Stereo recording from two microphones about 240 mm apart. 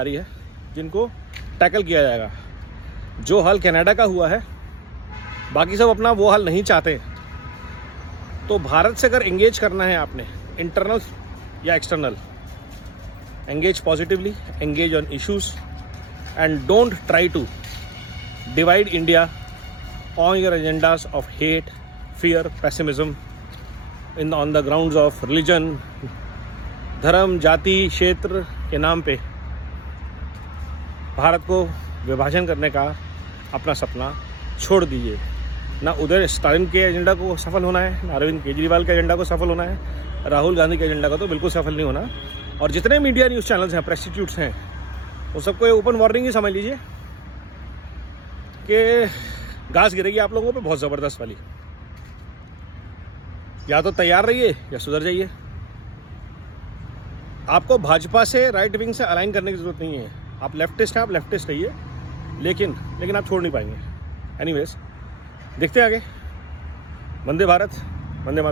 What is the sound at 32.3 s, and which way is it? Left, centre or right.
A man's voice, right.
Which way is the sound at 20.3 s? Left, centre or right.
Right.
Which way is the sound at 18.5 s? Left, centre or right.
Right.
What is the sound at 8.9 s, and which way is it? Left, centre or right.
Speech, right.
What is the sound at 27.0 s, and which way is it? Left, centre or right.
A man's voice, right.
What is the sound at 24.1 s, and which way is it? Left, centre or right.
A man's voice, right.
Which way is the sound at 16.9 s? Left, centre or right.
Right.